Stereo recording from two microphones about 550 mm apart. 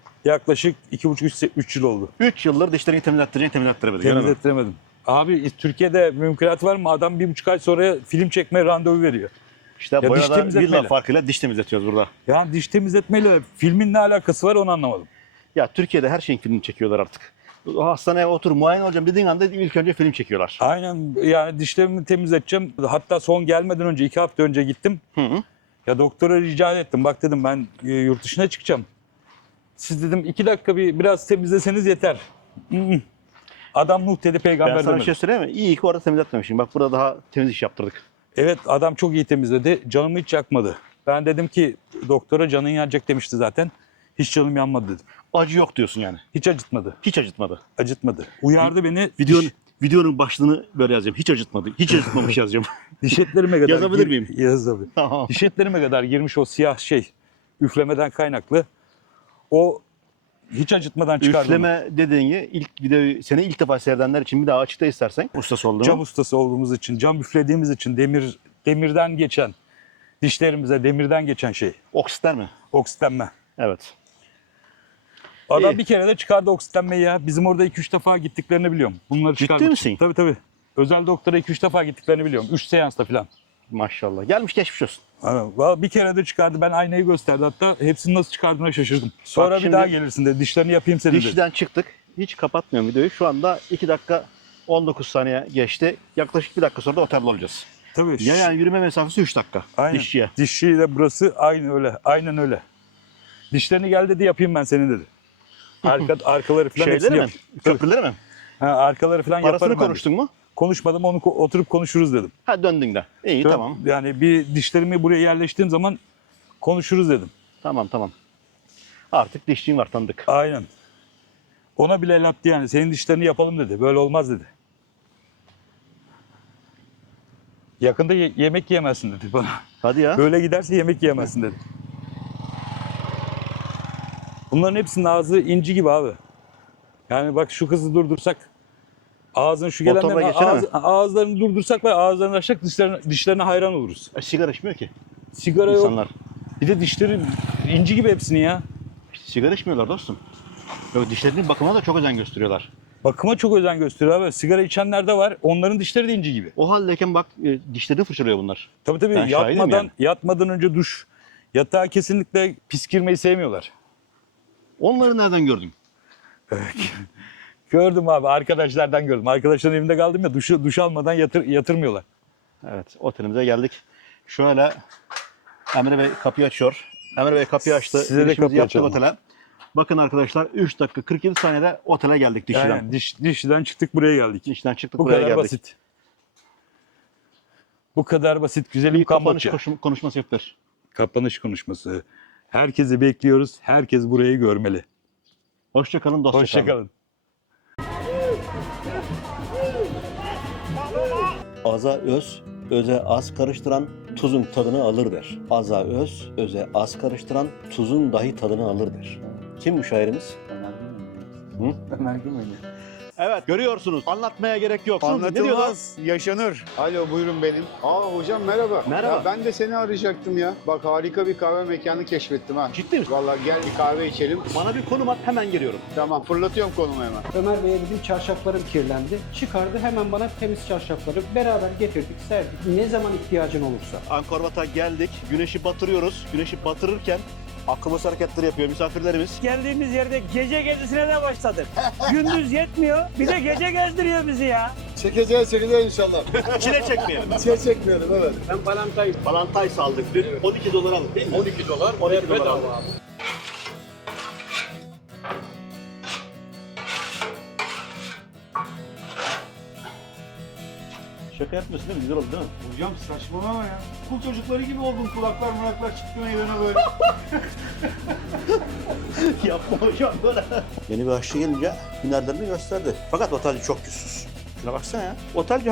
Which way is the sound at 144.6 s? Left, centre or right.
Right.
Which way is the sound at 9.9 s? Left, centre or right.
Right.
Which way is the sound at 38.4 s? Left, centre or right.
Left.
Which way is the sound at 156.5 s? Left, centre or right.
Right.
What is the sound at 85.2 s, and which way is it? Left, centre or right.
Speech, left.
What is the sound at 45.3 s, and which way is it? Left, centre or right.
Speech, right.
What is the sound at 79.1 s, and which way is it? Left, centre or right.
Speech, left.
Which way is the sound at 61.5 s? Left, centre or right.
Right.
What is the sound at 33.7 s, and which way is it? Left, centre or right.
A man's voice, left.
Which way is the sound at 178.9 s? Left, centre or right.
Right.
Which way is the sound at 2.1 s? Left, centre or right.
Right.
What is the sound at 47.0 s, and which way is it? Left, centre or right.
Speech, right.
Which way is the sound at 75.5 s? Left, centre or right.
Left.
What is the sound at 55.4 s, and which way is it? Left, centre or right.
Speech, left.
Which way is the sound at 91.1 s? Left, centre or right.
Right.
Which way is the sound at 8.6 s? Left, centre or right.
Left.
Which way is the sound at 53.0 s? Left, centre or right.
Left.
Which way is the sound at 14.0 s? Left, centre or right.
Left.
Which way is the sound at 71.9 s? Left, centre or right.
Right.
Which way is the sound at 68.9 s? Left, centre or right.
Left.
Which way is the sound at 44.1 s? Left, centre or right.
Left.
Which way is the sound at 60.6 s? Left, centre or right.
Left.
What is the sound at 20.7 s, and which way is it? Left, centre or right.
Speech, left.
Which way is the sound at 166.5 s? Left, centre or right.
Left.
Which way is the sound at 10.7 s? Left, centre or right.
Right.